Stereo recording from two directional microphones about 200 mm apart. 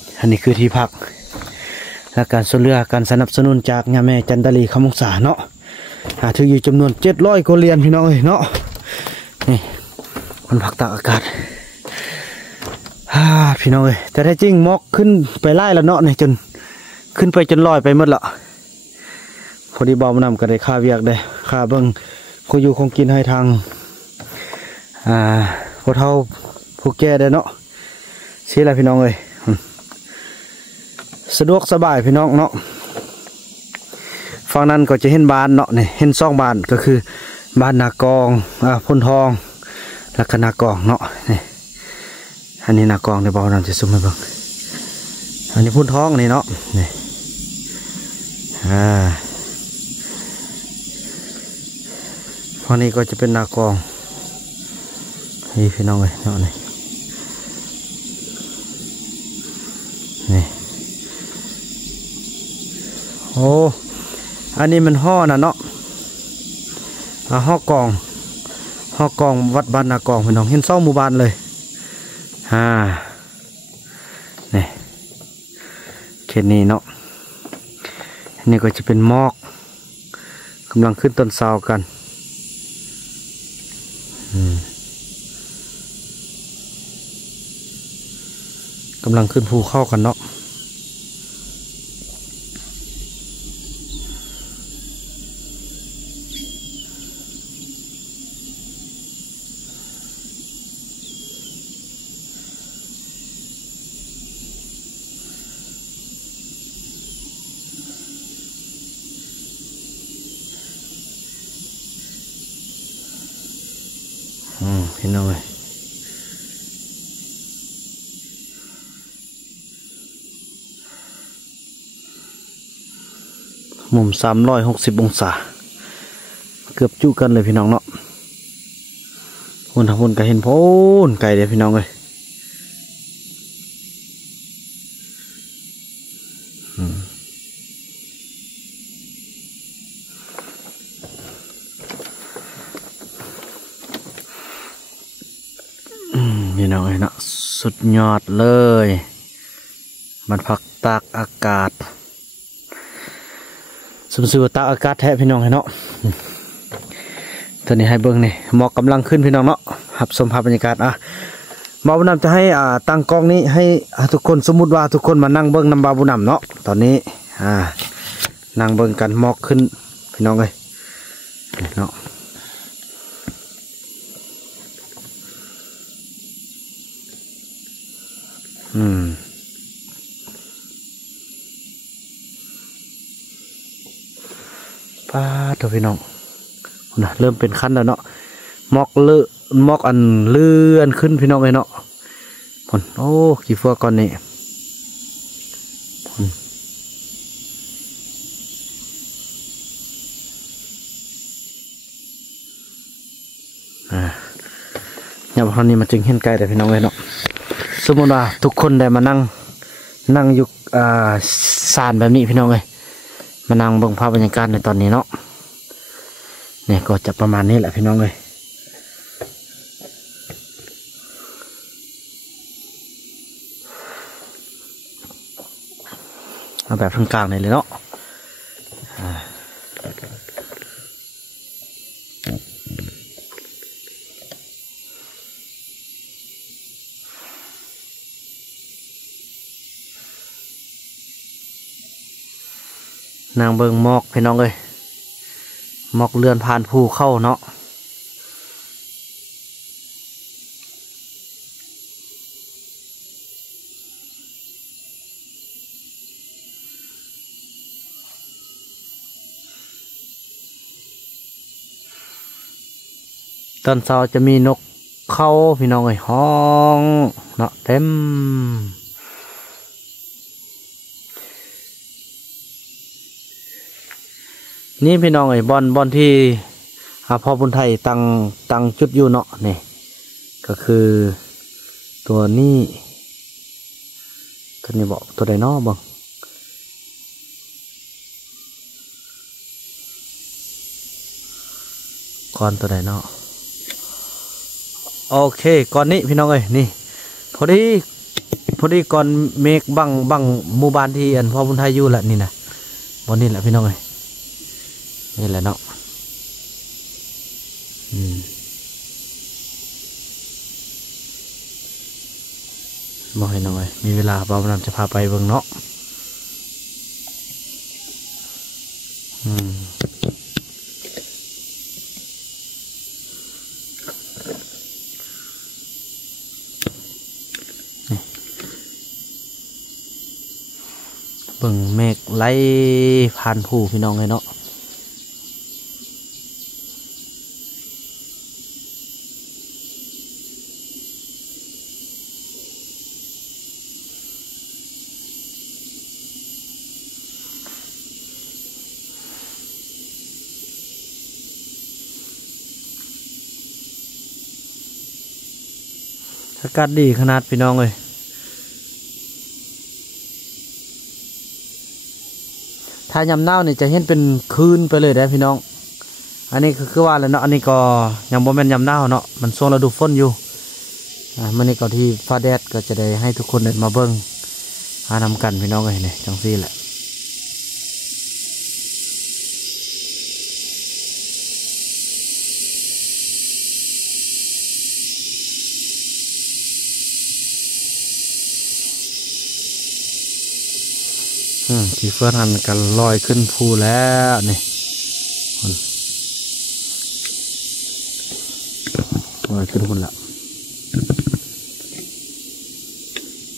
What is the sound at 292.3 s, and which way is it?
Speech, 5° right (ahead or behind).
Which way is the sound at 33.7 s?
10° right (ahead or behind).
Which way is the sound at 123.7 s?
5° right (ahead or behind).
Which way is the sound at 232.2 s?
15° left (ahead or behind).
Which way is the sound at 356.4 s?
10° left (ahead or behind).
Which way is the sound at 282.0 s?
25° right (ahead or behind).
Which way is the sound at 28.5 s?
10° right (ahead or behind).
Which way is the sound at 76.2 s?
Centre (ahead or behind).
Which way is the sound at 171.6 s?
Centre (ahead or behind).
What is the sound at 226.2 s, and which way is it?
Cricket, 20° right (ahead or behind).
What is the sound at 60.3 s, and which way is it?
Speech, 10° right (ahead or behind).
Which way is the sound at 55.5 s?
10° right (ahead or behind).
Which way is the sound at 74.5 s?
Centre (ahead or behind).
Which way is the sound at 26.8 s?
25° right (ahead or behind).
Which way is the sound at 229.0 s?
5° left (ahead or behind).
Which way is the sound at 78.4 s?
Centre (ahead or behind).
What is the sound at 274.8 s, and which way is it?
Speech, 5° left (ahead or behind).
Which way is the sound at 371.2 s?
20° left (ahead or behind).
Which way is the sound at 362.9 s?
20° left (ahead or behind).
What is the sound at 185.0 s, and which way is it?
Cricket, centre (ahead or behind).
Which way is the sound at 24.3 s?
10° right (ahead or behind).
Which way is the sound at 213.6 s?
Centre (ahead or behind).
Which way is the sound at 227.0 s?
5° left (ahead or behind).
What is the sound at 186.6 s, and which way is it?
Speech, 10° right (ahead or behind).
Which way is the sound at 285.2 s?
25° right (ahead or behind).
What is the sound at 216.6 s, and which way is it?
Speech, centre (ahead or behind).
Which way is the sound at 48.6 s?
5° right (ahead or behind).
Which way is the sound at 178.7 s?
10° left (ahead or behind).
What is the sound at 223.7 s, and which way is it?
Wheeze, centre (ahead or behind).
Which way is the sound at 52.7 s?
10° right (ahead or behind).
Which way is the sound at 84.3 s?
Centre (ahead or behind).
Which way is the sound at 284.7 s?
15° right (ahead or behind).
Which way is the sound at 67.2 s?
5° right (ahead or behind).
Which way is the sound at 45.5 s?
Centre (ahead or behind).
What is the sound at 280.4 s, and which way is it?
Mains hum, 15° right (ahead or behind).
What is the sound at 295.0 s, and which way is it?
Speech, centre (ahead or behind).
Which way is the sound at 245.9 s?
5° left (ahead or behind).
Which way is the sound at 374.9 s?
15° left (ahead or behind).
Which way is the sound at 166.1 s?
5° right (ahead or behind).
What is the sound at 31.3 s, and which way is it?
Speech, 25° right (ahead or behind).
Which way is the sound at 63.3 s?
5° right (ahead or behind).